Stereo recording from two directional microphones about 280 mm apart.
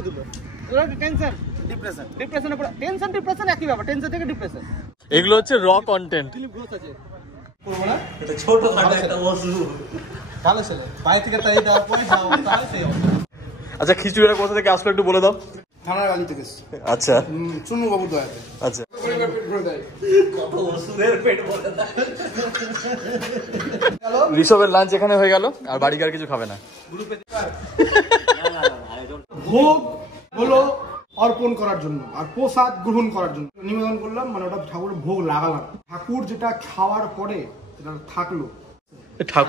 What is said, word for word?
tension depression ডিপ্রেশনের পর tension depression একই ব্যাপার টেনশন থেকে ডিপ্রেশন এগুলো হচ্ছে র কন্টেন্ট দিলীপ ঘোষ আছে কোনটা এটা ছোট খাটো একটা ওষুধ ভালো ছেলে বাইরে থেকে তাই দাও পরে যাও তাই সেই আচ্ছা খিচুড়িটা কোথা থেকে আসলো একটু বলে দাও থানার গালি থেকে আচ্ছা চুনু বাবু দয়াতে আচ্ছা কত ওষুধের পেট ভরে দেয় ঋষভের লাঞ্চ এখানে হয়ে গেল আর বাড়ি আর কিছু খাবে না গ্রুপে ভোগ হলো অর্পণ করার জন্য আর প্রসাদ গ্রহণ করার জন্য নিবেদন করলাম মানে ওটা ঠাকুরের ভোগ লাগালাম ঠাকুর যেটা খাওয়ার পরে সেটা থাকলো ঠাকুর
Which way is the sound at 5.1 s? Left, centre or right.
Centre.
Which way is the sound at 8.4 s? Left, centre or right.
Centre.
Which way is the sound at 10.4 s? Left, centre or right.
Centre.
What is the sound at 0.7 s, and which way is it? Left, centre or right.
A man's voice, centre.